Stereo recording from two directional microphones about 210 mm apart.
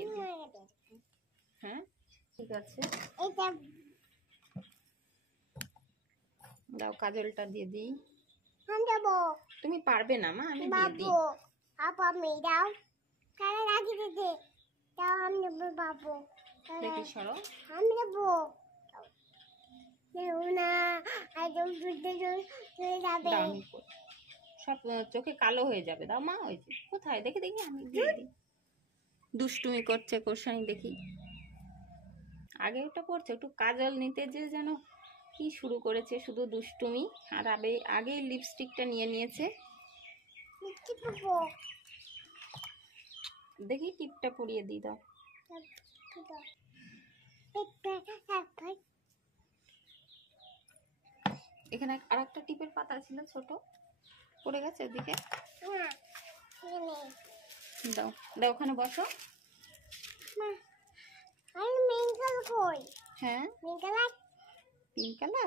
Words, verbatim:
হ্যাঁ ঠিক আছে, দাও কাজলটা দিয়ে দিই। তুমি পারবে না মা, আমি দিয়ে দিই। আপা আমি দাও, কানে লাগিয়ে দিতে দাও, আমি দেব বাবু। দেখি সরো, আমি দেব না, একদম ফুটে চলে যাবে, সব চোখে কালো হয়ে যাবে। দাও মা, ওই যে কোথায় দেখি দেখি, আমি দিয়ে দিই। দুষ্টুমি করছে কোরসানি, দেখি আগে ওটা করছে, একটু কাজল নিতে যে যেন কি শুরু করেছে, শুধু দুষ্টুমি। আর আগে আগে লিপস্টিকটা নিয়ে নিয়েছে। দেখি টিপটা পরিয়ে দিই, দাও। এখানে আর একটা টিপের পাতা ছিল ছোট, পড়ে গেছে ওদিকে। দাও দাও, ওখানে বসো। হ্যাঁ পিঙ্ক কালার, পিঙ্ক কালার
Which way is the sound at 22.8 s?
10° right (ahead or behind).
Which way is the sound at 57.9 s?
50° right (ahead or behind).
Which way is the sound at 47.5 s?
10° right (ahead or behind).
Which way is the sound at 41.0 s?
Centre (ahead or behind).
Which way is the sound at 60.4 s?
Centre (ahead or behind).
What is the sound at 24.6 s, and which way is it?
A woman's voice, 40° right (ahead or behind).